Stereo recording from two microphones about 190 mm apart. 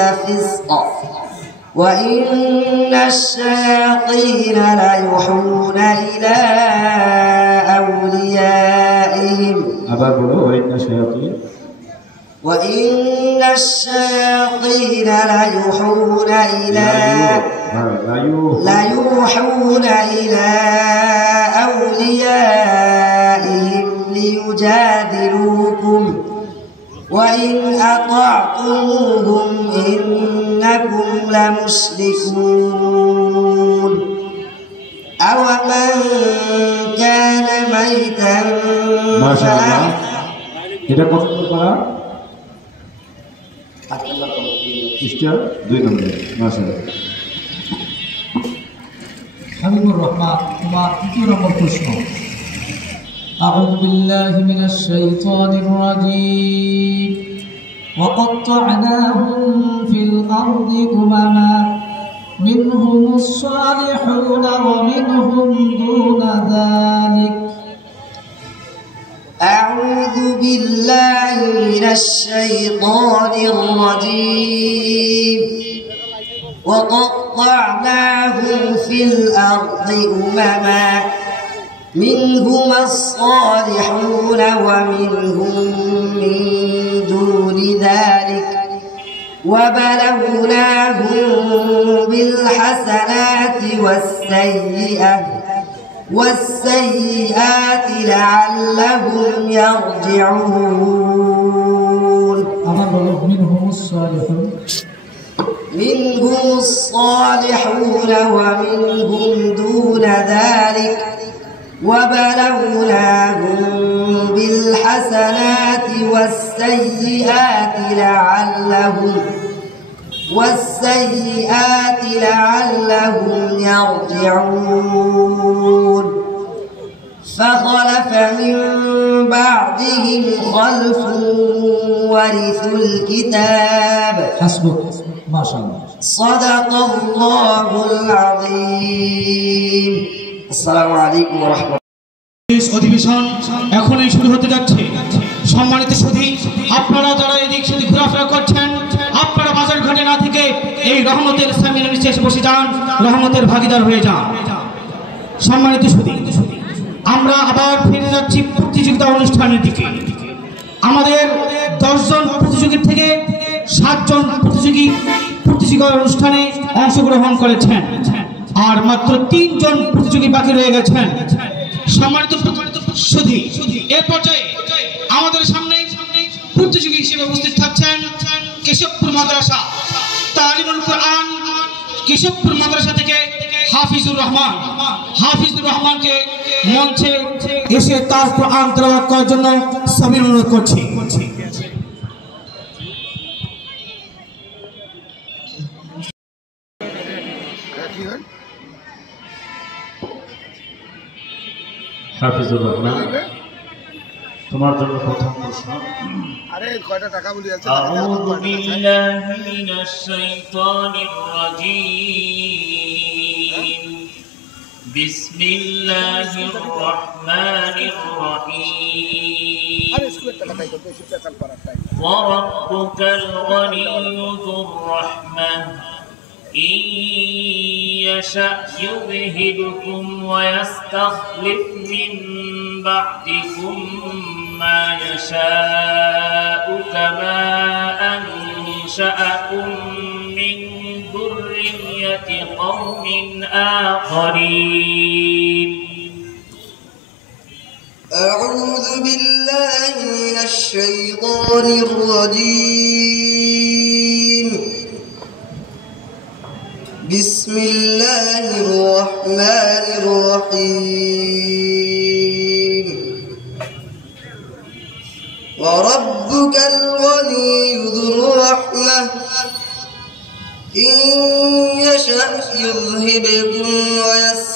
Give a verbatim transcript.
فسقا وإن الشياطين ليوحون إلى أوليائهم وإن الشياطين وإن الشياطين ليوحون إلى ليوحون إلى أوليائهم ليجادلوكم وإن أطعتموهم إنكم لمشركون أومن كان ميتا এটা কত নম্বর পারা পাঁচ নম্বর পৃষ্ঠা দুই নম্বর মাশাআল্লাহ হাবিবুর রহমান তোমার দ্বিতীয় নম্বর প্রশ্ন أعوذ بالله من الشيطان الرجيم وقطعناهم في الأرض أمما منهم الصالحون ومنهم دون ذلك أعوذ بالله من الشيطان الرجيم وقطعناهم في الأرض أمما منهم الصالحون ومنهم من دون ذلك وبلوناهم بالحسنات والسيئات والسيئات لعلهم يرجعون منهم الصالحون منهم الصالحون ومنهم دون ذلك وبلوناهم بالحسنات والسيئات لعلهم والسيئات لعلهم يرجعون فخلف من بعدهم خلف ورثوا الكتاب حسبك ما شاء الله صدق الله العظيم السلام عليكم ورحمة الله অধিবেশন এখনই শুরু হতে যাচ্ছে সম্মানিত সুধী আপনারা যারা এদিক সেদিক ঘোরাফেরা করছেন আপনারা বাজার ঘাটে না থেকে এই রহমতের সামনে নিচে এসে বসে যান রহমতের ভাগীদার হয়ে যান সম্মানিত সুধী আমরা আবার ফিরে যাচ্ছি প্রতিযোগিতা অনুষ্ঠানের দিকে আমাদের দশ জন প্রতিযোগীর থেকে সাত জন প্রতিযোগী প্রতিযোগিতা অনুষ্ঠানে অংশগ্রহণ করেছেন আর মাত্র তিন জন প্রতিযোগী বাকি রয়ে গেছেন সম্মানিত সুধী এর পর্যায়ে আমাদের সামনে প্রতিযোগী হিসেবে উপস্থিত থাকছেন কেশবপুর মাদ্রাসা তালিমুল কোরআন কেশবপুর মাদ্রাসা থেকে হাফিজুর রহমান হাফিজুর রহমানকে মঞ্চে এসে তার কোরআন তেলাওয়াত করার জন্য সবির অনুরোধ করছি হাফিজুর রহমান তোমার জন্য প্রথম প্রশ্ন আরে কয়টা টাকা বলি আছে আউযু বিল্লাহি মিনাশ শাইতানির রাজীম বিসমিল্লাহির রহমানির রহিম আরে স্কুলের টাকা তাই করতে শিক্ষা চাল করার তাই ওয়া রাব্বুকাল গনিয়্যুর রাহমান إن يشأ يذهبكم ويستخلف من بعدكم ما يشاء كما أنشأكم من ذرية قوم آخرين أعوذ بالله من الشيطان الرجيم بسم الله الرحمن الرحيم وربك الغني ذو الرحمة إن يشأ يذهبكم ويستغفر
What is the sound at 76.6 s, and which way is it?
Speech, 45° left (ahead or behind).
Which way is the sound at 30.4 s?
40° left (ahead or behind).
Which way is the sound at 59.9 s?
40° left (ahead or behind).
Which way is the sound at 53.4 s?
45° left (ahead or behind).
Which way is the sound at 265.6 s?
25° left (ahead or behind).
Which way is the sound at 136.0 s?
45° left (ahead or behind).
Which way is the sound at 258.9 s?
25° left (ahead or behind).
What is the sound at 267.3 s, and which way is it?
Mantra, 30° left (ahead or behind).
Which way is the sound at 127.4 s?
45° left (ahead or behind).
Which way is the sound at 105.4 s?
45° left (ahead or behind).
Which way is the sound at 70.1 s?
40° left (ahead or behind).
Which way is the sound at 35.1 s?
40° left (ahead or behind).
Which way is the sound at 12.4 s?
40° left (ahead or behind).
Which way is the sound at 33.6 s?
40° left (ahead or behind).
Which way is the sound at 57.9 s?
40° left (ahead or behind).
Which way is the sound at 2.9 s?
40° left (ahead or behind).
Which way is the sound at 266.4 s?
25° left (ahead or behind).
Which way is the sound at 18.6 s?
40° left (ahead or behind).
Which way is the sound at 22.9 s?
40° left (ahead or behind).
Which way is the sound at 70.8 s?
45° left (ahead or behind).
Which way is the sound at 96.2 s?
45° left (ahead or behind).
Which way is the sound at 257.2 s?
30° left (ahead or behind).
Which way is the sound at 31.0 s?
40° left (ahead or behind).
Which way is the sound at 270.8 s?
30° left (ahead or behind).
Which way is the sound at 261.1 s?
40° right (ahead or behind).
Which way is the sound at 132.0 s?
45° left (ahead or behind).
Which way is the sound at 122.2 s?
45° left (ahead or behind).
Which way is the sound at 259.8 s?
25° left (ahead or behind).